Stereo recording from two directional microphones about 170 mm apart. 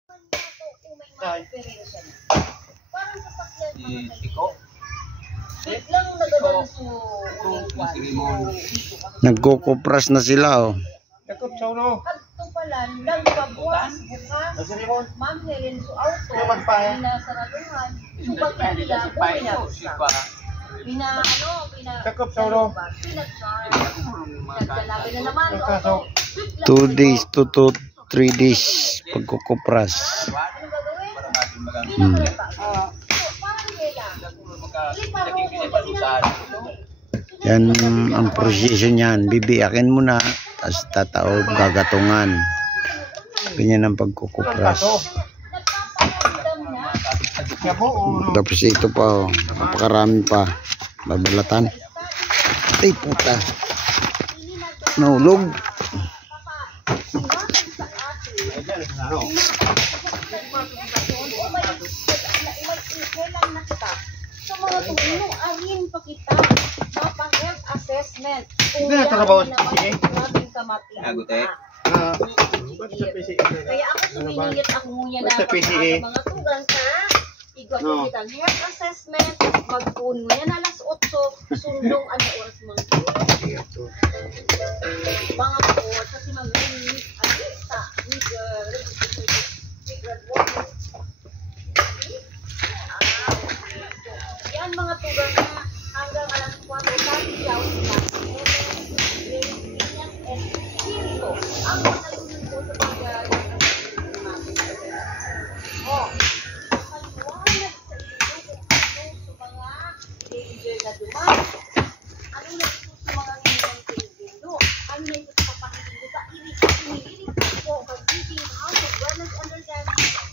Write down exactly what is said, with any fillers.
Nagkukupras na sila oh. Takot sa ulo. Kadto pala lang pabuwas bukas. Ma'am Helen so auto. Na saratuhan. Subag nila ko pina ano pina takot sa ulo. Nagkalabi na naman auto. two days to to three days pagkukupras. Hmm. Yan ang proseso niyan. Bibiyakin mo na, tapos tataob, gagatungan. Ganyan ang pagkukupras. Tapos ito pa, oh. Napakarami pa. Babalatan. Ay puta. Nahulog. So mga tulino, ahin pa kita mapang health assessment kung yan na naman kamatihan kaya ako sumingit ako muna na mga tugang ka igwapitan health assessment magpuno yan alas otso sundong ano oras mga mga po kasi mag-minute alista yan mga tugang na hanggang alas kwatro tati yaw sila espiritu ang manalunan po sa pag-aaral oh maliwanag sa ito kung ano sa mga danger na dumaan ano na ito sa mga ginawang pinigendo ano na ito sa papakitin sa iris pinililis po pag-ibig ang wellness understanding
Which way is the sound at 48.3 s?
10° left (ahead or behind).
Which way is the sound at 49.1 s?
15° right (ahead or behind).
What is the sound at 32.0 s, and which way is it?
Speech, 10° left (ahead or behind).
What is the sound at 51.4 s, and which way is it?
Speech, 5° right (ahead or behind).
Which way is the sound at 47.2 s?
45° right (ahead or behind).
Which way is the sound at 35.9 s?
10° left (ahead or behind).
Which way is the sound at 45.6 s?
Centre (ahead or behind).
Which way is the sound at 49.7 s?
5° left (ahead or behind).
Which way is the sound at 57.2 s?
35° right (ahead or behind).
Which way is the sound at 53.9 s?
50° right (ahead or behind).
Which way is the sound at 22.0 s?
10° left (ahead or behind).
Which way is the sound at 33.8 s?
Centre (ahead or behind).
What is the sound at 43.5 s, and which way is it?
Speech, centre (ahead or behind).